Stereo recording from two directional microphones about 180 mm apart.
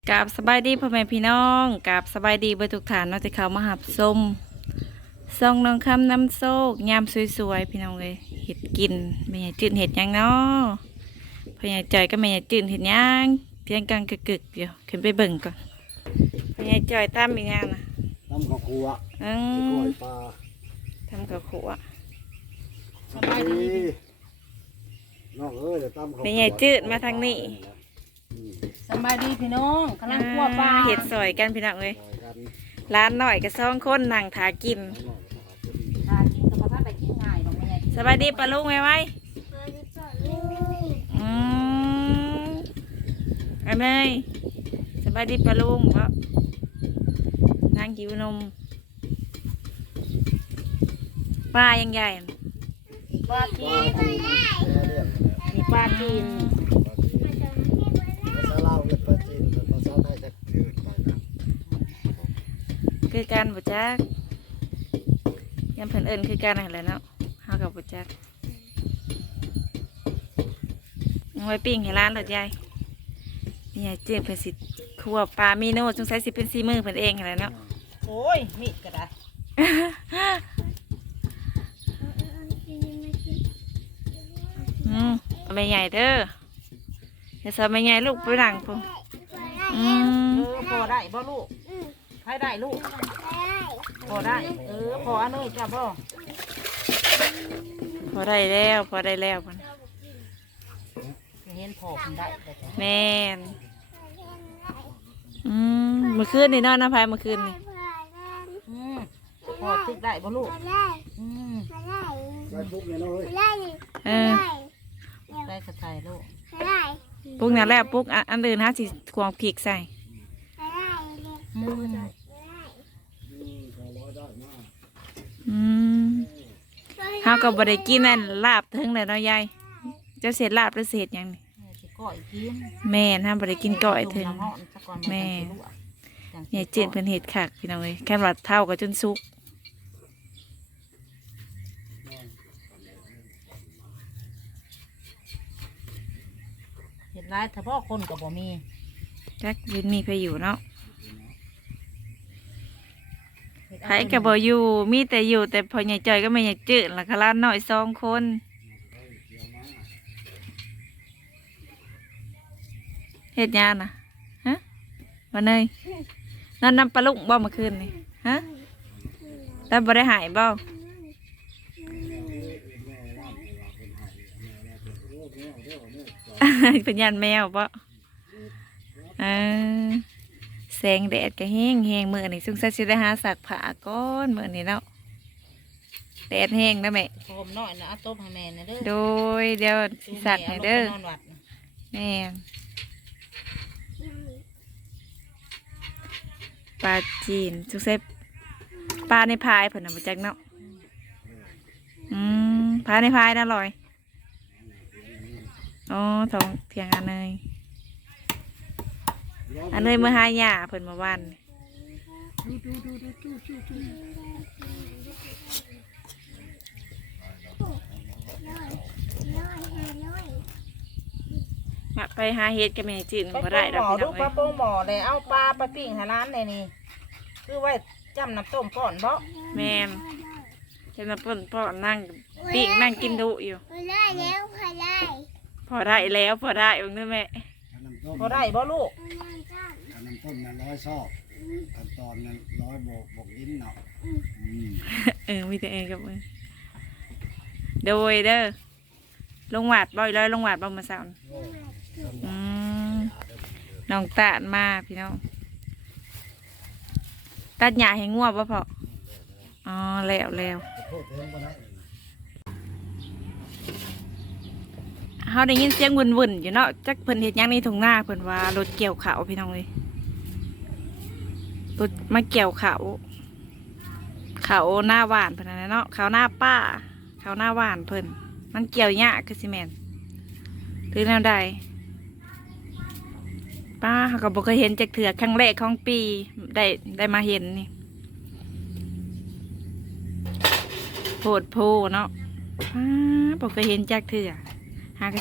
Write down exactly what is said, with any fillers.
กราบสบายดีพ่อแม่พี่น้องกราบสบายดีเบอร์ทุกฐานเนาะที่เขามาหับส้มซองน้องคำน้ำโซกยามสวยๆพี่น้องเลยเห็ดกินแม่ใหญ่จืดเห็ดยังเนาะพ่อใหญ่จอยก็แม่ใหญ่จืดเห็ดยังเพียงกลางกึกๆเดี๋ยวขึ้นไปเบิ่งก่อนพ่อใหญ่จอยตั้มอีกงานนะทำข้าวคั่วอืมทำข้าวคั่วสบายดีน้องเอ้ยตั้มข้าวคั่วแม่ใหญ่จืดมาทางนี้สบายดีพี่น้องกำลังคั่วปลาเห็ดสวยกันพี่น้องเลยร้านหน่อยก็สองคนนั่งถากินถากินกับพระได้กินง่ายบอกไม่ไงสบายดีปลาลุงไหมไว้อืมไอ้แม่สบายดีปลาลุงเพราะนั่งกิวนมปลายังใหญ่ปลากินมีปลากินคือการบุจักยังเพิ่นเอิญคือการอะไรเนาะเฮากับบุจักยังไว้ปิ้งให้ร้านหลอดใหญ่มีใหญ่เจี๊ยบเพิ่นสิคั่วปลาเมนูสงสัยสิเป็นซีมือเพิ่นเองอะไรเนาะโอ้ยมีดก็ได้อืมเอาไปใหญ่เด้อเดี๋ยวสอนไปใหญ่ลูกไปหลังปุ๊บอืมเออพอได้บ่ลูกให้ได้ลูกพอได้เออพออันนี้จับบ่พอได้แล้วพอได้แล้วมันเห็นพอมันได้แม่นอืมเมื่อคืนนี่นอนน้ำพายเมื่อคืนนี่พอติ๊กได้บ่ลูกอืมเออได้กระไทยลูกปุ๊กนั่นแหละปุ๊กอันอื่นฮะสิควงผีกใส่อืมเฮาก็บ่ได้กินนั่นลาบถึงเลยเนาะยายเจ้าเศษลาบหรือเศษยังนี่แม่นะบ่ได้กินก้อยถึงแม่ยายเจ็ดเพิ่นเห็ดคักพี่น้องเอ้ยแค่ว่าเท่ากับจนสุกเห็ดร้ายเฉพาะคนกับบ่มีจักวินมีไปอยู่เนาะไผ่กับบ่อยู่มีแต่อยู่แต่พอใหญ่จอยก็ไม่ใหญ่จืดละคลาดน้อยสองคนเฮ็ดยาน่ะฮะมาเนยนั่นน้ำปลาลุกบ่เมื่อคืนนี่ฮะแล้วบ่ได้หายบ่เป็นยันแมวบ่เออแสงแดดก็แห้งแห้งมือนี่ซึ่งสัตว์สิได้หาสักผาก้อนมือนี่แล้วแดดแห้งนะแม่ผมน้อยนะเอาต้มให้แม่นะเด้อโดยเดี๋ยวสักให้เด้อแม่ปลาจีนซุกเซฟปลาในพายเพิ่นน่ะมาจากเนาะอืมปลาในพายน่าอร่อยอ๋อท้องเพียงอันเลยอันเลยเมื่อหาหญ้าเพิ่นมาวันมาไปหาเห็ดกับแม่จืดก็ได้ดอกพี่น้องเอ้ยปลาโป่งหมอเลยเอาปลาไปปิ้งให้ร้านเลยนี่คือไว้จำน้ำต้มก่อนบ่แม่นจำน้ำต้มก่อนนั่งปิ้งนั่งกินดุอยู่พอได้แล้วพอได้พอได้แล้วพอได้องค์นี่แม่พอได้บ่ลูกน้ำต้มนั้นร้อยซอกขั้นตอนนั้นร้อยโบกโบกลิ้นเนาะเออมีแต่เองกับมือโดยเด้อลงหวาดบ่อยเลยลงหวาดบ่มาสาวอืมน้องตาดมาพี่น้องตัดหญ้าให้งัวบ่พออ๋อแล้วแล้วเขาได้ยินเสียงวุ่นๆอยู่เนาะจักเพิ่นเฮ็ดยังในทุ่งนาเพิ่นว่ารถเกี่ยวข้าวพี่น้องเลยรถมาเกี่ยวข้าวข้าวหน้าหวานเพิ่นน่ะเนาะข้าวหน้าป้าข้าวหน้าหวานเพิ่นมันเกี่ยวหญ้าคือสิแม่นหรือแนวใดป้าเขาก็บ่เคยเห็นจักเถื่อครั้งแรกของปีได้ได้มาเห็นนี่โพดโพเนาะป้าบ่เคยเห็นจักเถื่อ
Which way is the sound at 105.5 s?
20° left (ahead or behind).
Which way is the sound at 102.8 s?
5° left (ahead or behind).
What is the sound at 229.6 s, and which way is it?
Speech, 10° left (ahead or behind).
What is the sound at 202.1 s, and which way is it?
Speech, 10° left (ahead or behind).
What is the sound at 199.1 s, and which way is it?
Speech, 10° left (ahead or behind).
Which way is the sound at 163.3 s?
15° left (ahead or behind).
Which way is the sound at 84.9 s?
20° left (ahead or behind).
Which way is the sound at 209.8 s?
15° left (ahead or behind).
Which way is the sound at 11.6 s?
Centre (ahead or behind).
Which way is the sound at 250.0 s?
10° left (ahead or behind).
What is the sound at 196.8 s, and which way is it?
Speech, 5° left (ahead or behind).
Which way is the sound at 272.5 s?
Centre (ahead or behind).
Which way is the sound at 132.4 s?
15° left (ahead or behind).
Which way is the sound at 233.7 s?
60° left (ahead or behind).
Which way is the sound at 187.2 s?
50° left (ahead or behind).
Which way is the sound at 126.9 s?
20° left (ahead or behind).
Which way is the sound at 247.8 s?
10° left (ahead or behind).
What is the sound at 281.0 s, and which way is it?
Speech, 10° left (ahead or behind).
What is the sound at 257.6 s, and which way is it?
Speech, 10° left (ahead or behind).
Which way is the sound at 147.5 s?
35° left (ahead or behind).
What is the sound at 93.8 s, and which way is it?
A child's voice, 5° right (ahead or behind).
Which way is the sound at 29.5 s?
40° left (ahead or behind).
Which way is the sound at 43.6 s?
Centre (ahead or behind).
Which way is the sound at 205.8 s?
10° left (ahead or behind).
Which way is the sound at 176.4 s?
10° left (ahead or behind).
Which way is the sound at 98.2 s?
20° left (ahead or behind).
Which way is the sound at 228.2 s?
45° left (ahead or behind).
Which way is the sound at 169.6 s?
10° left (ahead or behind).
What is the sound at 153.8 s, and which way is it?
Speech, centre (ahead or behind).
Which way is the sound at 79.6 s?
10° left (ahead or behind).